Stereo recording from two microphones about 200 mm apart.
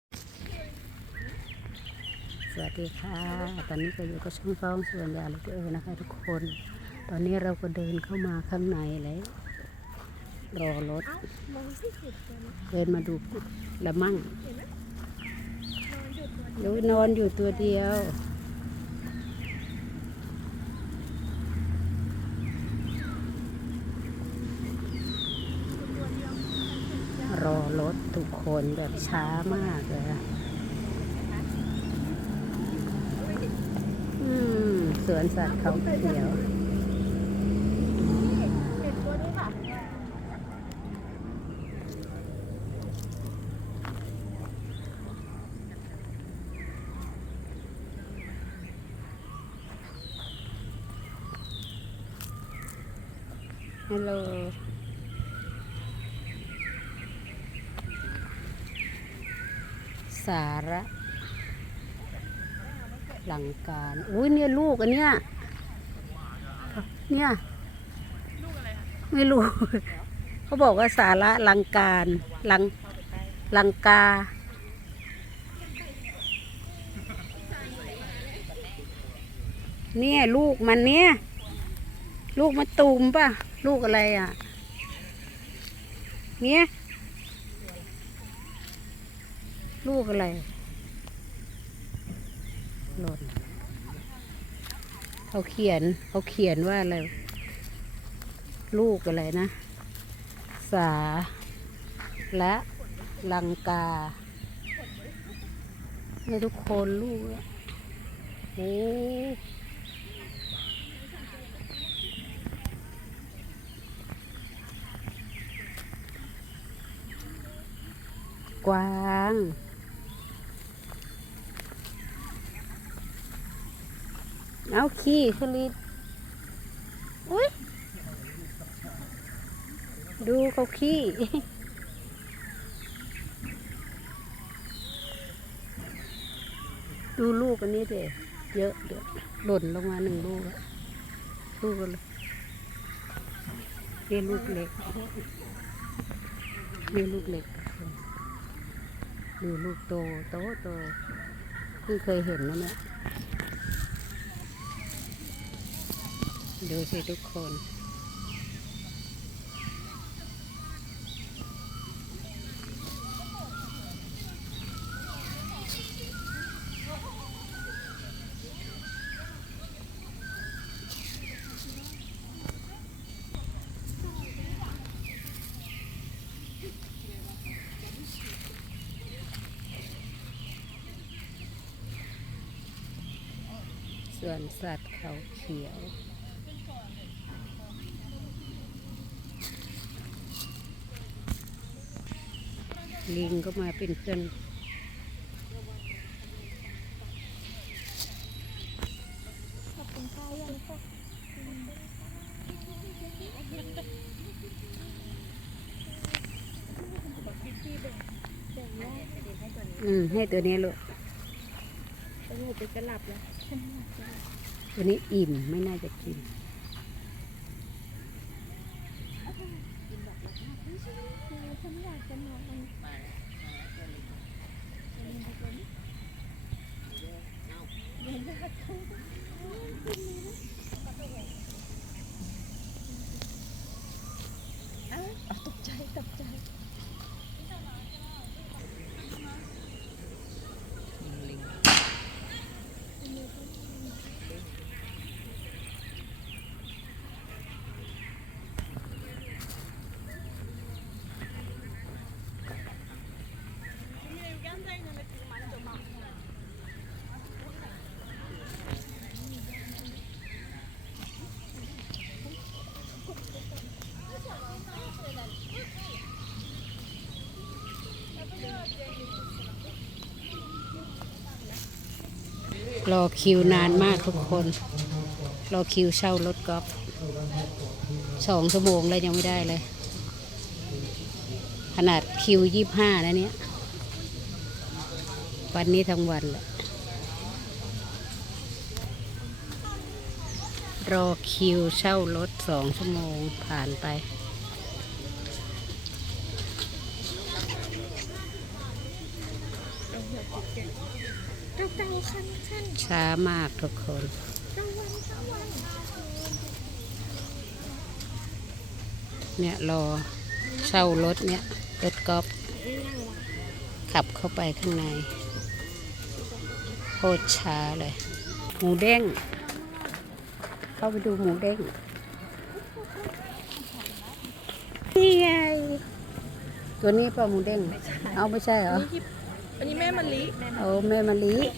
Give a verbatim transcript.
สวัสดีค่ะตอนนี้ก็อยู่กับช่างฟ้องสวนยาลูกเอ๋ยนะคะทุกคนตอนนี้เราก็เดินเข้ามาข้างในแล้วรอรถเดินมาดูละมั่งดูนอนอยู่ตัวเดียวรอรถทุกคนแบบช้ามากเลยอืมสวนสัตว์เขาเขียวฮัลโหลสาระหลังการอุ้ยเนี่ยลูกอันเนี้ยเนี่ยลูกอะไรคะไม่รู้เขาบอกว่าสาระหลังการหลังหลังกาเนี่ยลูกมันเนี่ยลูกมะตูมป่ะลูกอะไรอ่ะเนี่ยลูกอะไรหล่นเขาเขียนเขาเขียนว่าอะไรลูกอะไรนะสาและลังกาให้ทุกคนลูกโอ้กวางเอาขี้คลิดอุ้ยดูเขาขี้ดูลูกอันนี้เด็เยอะเดี๋ยวหล่นลงมาหนึ่งลูกลูกเลยนี่ลูกเล็กนี่ลูกเล็กดูลูกโตโตโตเพิ่งเคยเห็นนะเนี่ยดูสิทุกคน สวนสัตว์เขาเขียวลิงก็มาเป็นเพื่อนอืมให้ตัวนี้ลูกตัวนี้จะหลับแล้วตัวนี้อิ่มไม่น่าจะกินฉันอยากจะนอนตกใจตกใจรอคิวนานมากทุกคนรอคิวเช่ารถกอล์ฟสองชั่วโมงเลยยังไม่ได้เลยขนาดคิวยี่สิบห้านะเนี้ยวันนี้ทั้งวันแหละรอคิวเช่ารถสองชั่วโมงผ่านไปช้ามากทุกคนเนี่ยรอเช่ารถเนี่ยรถกอล์ฟขับเข้าไปข้างในโคตรช้าเลยหมูเด้งเข้าไปดูหมูเด้งนี่ไงตัวนี้ป่ะหมูเด้งเอาไม่ใช่เหรออันนี้แม่มะลิโอ้แม่มะลิ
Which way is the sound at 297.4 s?
40° left (ahead or behind).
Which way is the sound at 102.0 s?
20° left (ahead or behind).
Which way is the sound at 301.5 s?
45° left (ahead or behind).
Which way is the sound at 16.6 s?
30° left (ahead or behind).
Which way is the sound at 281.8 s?
5° left (ahead or behind).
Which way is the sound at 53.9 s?
15° left (ahead or behind).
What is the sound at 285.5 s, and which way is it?
Speech, 5° left (ahead or behind).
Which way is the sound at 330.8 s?
20° left (ahead or behind).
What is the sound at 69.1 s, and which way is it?
Speech, 15° left (ahead or behind).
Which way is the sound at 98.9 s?
10° left (ahead or behind).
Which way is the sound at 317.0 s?
Centre (ahead or behind).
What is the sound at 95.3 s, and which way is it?
Speech, 5° right (ahead or behind).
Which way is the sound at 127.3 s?
10° left (ahead or behind).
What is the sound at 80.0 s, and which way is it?
Speech, 10° left (ahead or behind).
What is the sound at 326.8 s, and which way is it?
Speech, 15° left (ahead or behind).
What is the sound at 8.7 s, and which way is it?
Speech, 25° left (ahead or behind).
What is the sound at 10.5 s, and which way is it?
Speech, 30° left (ahead or behind).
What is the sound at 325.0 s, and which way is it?
Cat, 5° left (ahead or behind).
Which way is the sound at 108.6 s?
Centre (ahead or behind).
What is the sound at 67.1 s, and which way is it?
Speech, 15° left (ahead or behind).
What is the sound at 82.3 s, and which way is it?
Speech, 15° left (ahead or behind).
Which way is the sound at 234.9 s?
45° left (ahead or behind).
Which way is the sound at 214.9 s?
15° left (ahead or behind).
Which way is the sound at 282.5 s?
10° left (ahead or behind).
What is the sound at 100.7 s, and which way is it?
Speech, 15° left (ahead or behind).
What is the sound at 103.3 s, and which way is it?
Speech, 20° left (ahead or behind).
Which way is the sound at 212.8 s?
40° right (ahead or behind).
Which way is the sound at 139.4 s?
10° right (ahead or behind).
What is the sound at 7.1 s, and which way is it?
Speech, 5° left (ahead or behind).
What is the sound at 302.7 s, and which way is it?
Speech, 15° right (ahead or behind).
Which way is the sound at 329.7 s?
55° left (ahead or behind).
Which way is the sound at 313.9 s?
Centre (ahead or behind).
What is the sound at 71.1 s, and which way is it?
Speech, 20° left (ahead or behind).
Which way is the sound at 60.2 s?
20° left (ahead or behind).